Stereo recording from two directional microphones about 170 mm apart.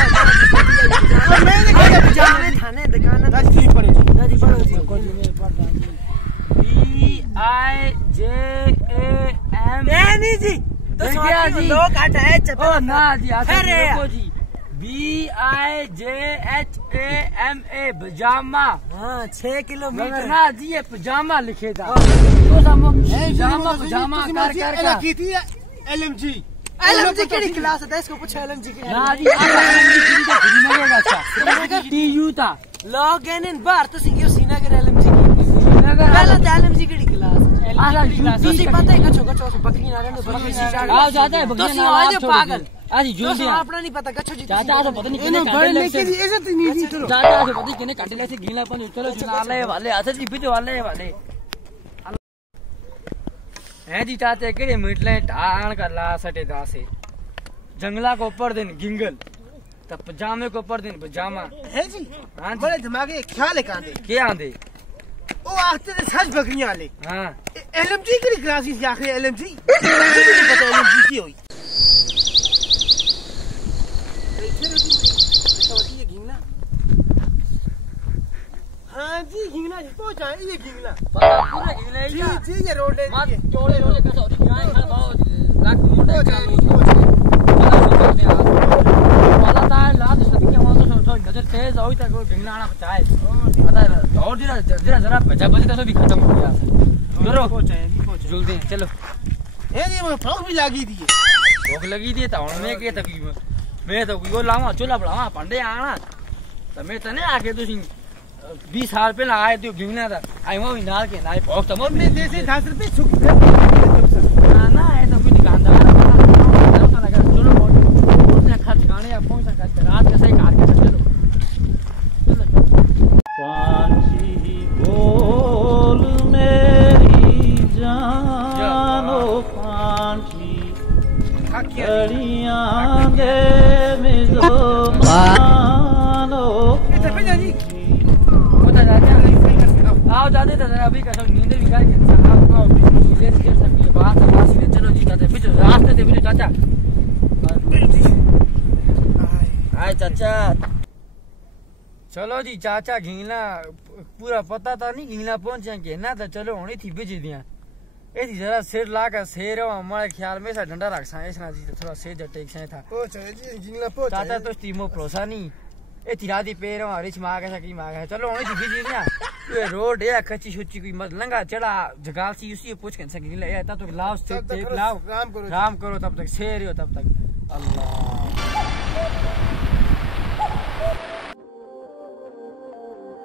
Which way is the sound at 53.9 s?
10° right (ahead or behind).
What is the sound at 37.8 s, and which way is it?
Speech, 20° right (ahead or behind).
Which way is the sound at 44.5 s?
40° right (ahead or behind).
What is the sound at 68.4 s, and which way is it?
Speech, 10° left (ahead or behind).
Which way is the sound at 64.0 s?
10° right (ahead or behind).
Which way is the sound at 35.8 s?
15° right (ahead or behind).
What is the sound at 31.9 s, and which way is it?
Speech, 15° right (ahead or behind).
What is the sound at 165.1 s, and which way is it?
Speech, 5° right (ahead or behind).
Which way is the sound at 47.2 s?
Centre (ahead or behind).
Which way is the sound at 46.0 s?
15° right (ahead or behind).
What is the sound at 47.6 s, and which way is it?
Speech, 30° right (ahead or behind).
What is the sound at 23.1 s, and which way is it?
Music, 5° right (ahead or behind).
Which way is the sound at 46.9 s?
25° right (ahead or behind).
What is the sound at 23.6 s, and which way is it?
Speech, 10° right (ahead or behind).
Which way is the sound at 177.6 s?
5° right (ahead or behind).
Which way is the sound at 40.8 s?
40° right (ahead or behind).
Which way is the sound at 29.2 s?
Centre (ahead or behind).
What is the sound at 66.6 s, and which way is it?
Speech, 10° left (ahead or behind).